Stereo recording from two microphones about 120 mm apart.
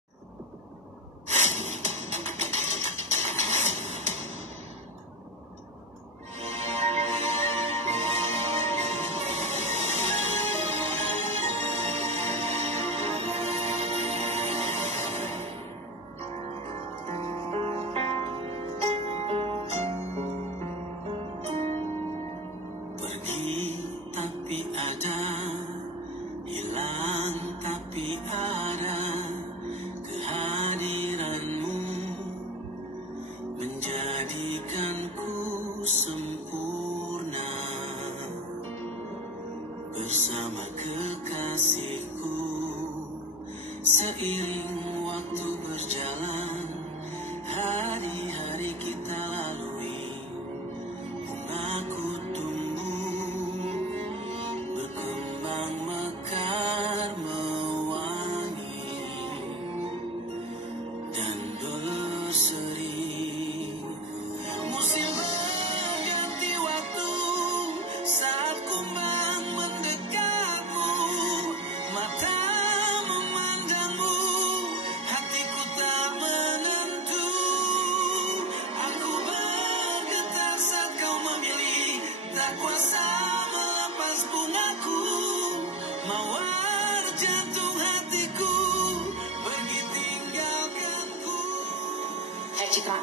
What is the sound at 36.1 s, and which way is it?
Music, 70° right (ahead or behind).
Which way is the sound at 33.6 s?
65° right (ahead or behind).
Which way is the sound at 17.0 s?
55° right (ahead or behind).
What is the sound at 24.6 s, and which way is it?
Music, 65° right (ahead or behind).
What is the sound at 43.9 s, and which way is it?
Music, 65° right (ahead or behind).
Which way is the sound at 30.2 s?
65° right (ahead or behind).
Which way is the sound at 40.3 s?
65° right (ahead or behind).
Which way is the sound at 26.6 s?
60° right (ahead or behind).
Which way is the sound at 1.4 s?
70° right (ahead or behind).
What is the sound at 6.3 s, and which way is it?
Music, 65° right (ahead or behind).